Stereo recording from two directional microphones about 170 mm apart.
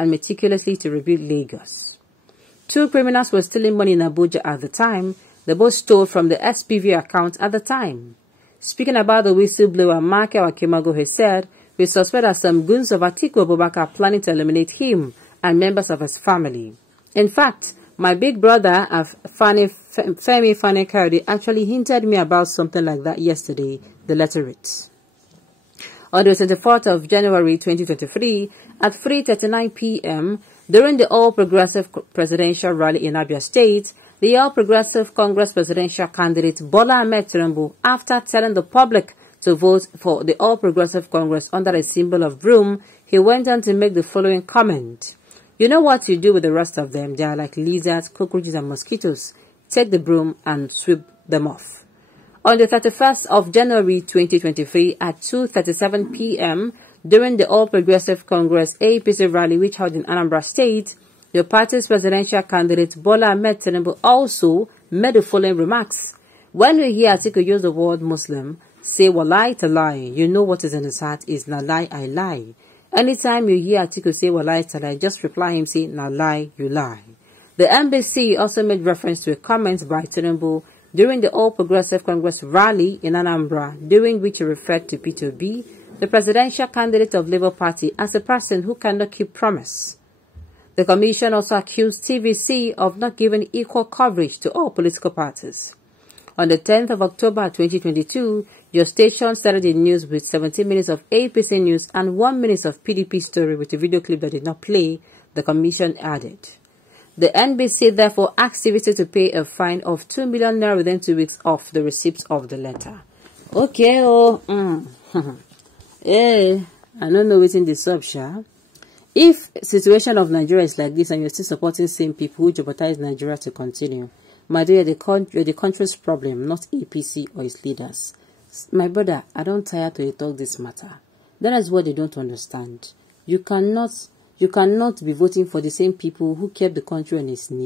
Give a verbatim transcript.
and meticulously to rebuild Lagos. Two criminals were stealing money in Abuja at the time. They both stole from the S P V account at the time. Speaking about the whistleblower, Michael Akimago said, "We suspect that some goons of Atiku Abubakar are planning to eliminate him and members of his family. In fact, my big brother, Fani, Femi Fani-Kayode, actually hinted me about something like that yesterday," the letter reads. On the twenty-fourth of January twenty twenty-three, at three thirty-nine p m, during the All Progressive Presidential Rally in Abia State, the All Progressive Congress presidential candidate Bola Ahmed Tinubu, after telling the public to vote for the All Progressive Congress under a symbol of broom, he went on to make the following comment. "You know what you do with the rest of them? They are like lizards, cockroaches and mosquitoes. Take the broom and sweep them off." On the thirty-first of January twenty twenty-three at two thirty-seven p m, during the All Progressive Congress A P C rally which held in Anambra State, the party's presidential candidate Bola Ahmed Tinubu also made the following remarks. "When we hear Atiku use the word Muslim, say wallahi talai, you know what is in his heart is na lie I lie. Anytime you hear Atiku say wallahi talai, just reply him say na lie you lie." The embassy also made reference to a comment by Tinubu during the All Progressive Congress rally in Anambra, during which he referred to Peter Obi, the presidential candidate of Labour Party, as a person who cannot keep promise. The commission also accused T V C of not giving equal coverage to all political parties. On the tenth of October twenty twenty-two, your station started the news with seventeen minutes of A P C news and one minute of P D P story with a video clip that did not play, the commission added. The N B C therefore asked T V C to pay a fine of two million naira within two weeks of the receipts of the letter. Okay, oh, mm. Hey, I don't know what's in the sub, sha. If the situation of Nigeria is like this and you're still supporting same people who jeopardize Nigeria to continue, my dear, the country, the country's problem, not A P C or its leaders. My brother, I don't tire to talk this matter. That is what they don't understand. You cannot, you cannot be voting for the same people who kept the country on its knees.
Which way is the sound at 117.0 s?
20° left (ahead or behind).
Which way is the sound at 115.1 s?
30° left (ahead or behind).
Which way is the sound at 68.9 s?
15° left (ahead or behind).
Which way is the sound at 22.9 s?
20° left (ahead or behind).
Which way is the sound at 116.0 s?
40° left (ahead or behind).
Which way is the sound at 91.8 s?
10° left (ahead or behind).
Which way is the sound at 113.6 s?
50° left (ahead or behind).